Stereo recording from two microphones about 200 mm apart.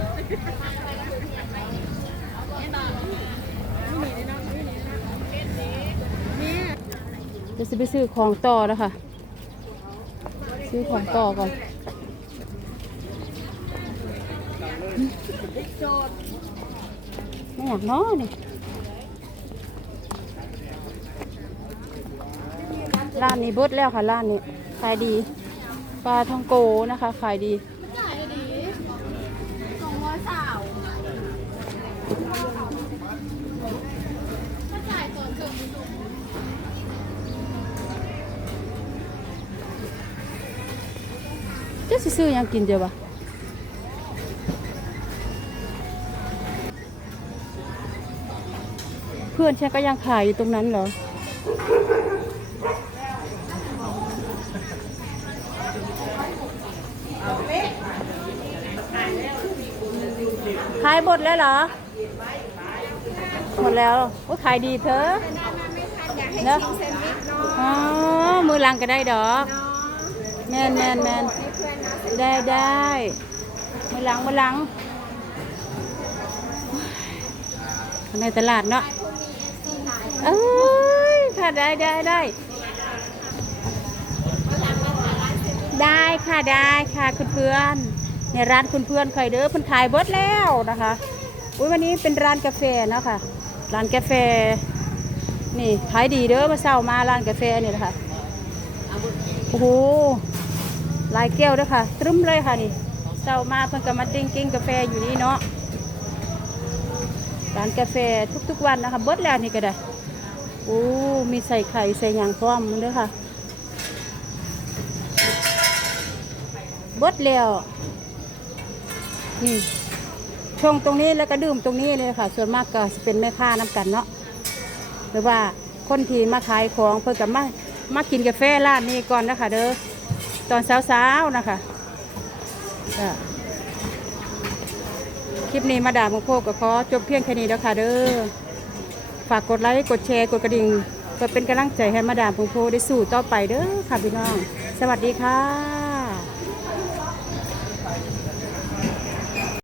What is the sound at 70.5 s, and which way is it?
Speech, 5° right (ahead or behind).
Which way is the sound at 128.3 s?
5° left (ahead or behind).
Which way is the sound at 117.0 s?
15° right (ahead or behind).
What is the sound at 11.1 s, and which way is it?
Speech, 20° left (ahead or behind).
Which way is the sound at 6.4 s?
60° right (ahead or behind).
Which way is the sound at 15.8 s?
50° left (ahead or behind).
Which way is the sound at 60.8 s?
10° right (ahead or behind).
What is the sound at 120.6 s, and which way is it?
Speech, 10° right (ahead or behind).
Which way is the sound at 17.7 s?
Centre (ahead or behind).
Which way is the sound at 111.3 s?
10° right (ahead or behind).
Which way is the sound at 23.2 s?
10° right (ahead or behind).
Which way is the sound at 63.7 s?
10° right (ahead or behind).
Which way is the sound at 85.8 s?
10° right (ahead or behind).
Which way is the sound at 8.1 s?
10° left (ahead or behind).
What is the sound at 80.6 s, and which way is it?
Speech, 5° left (ahead or behind).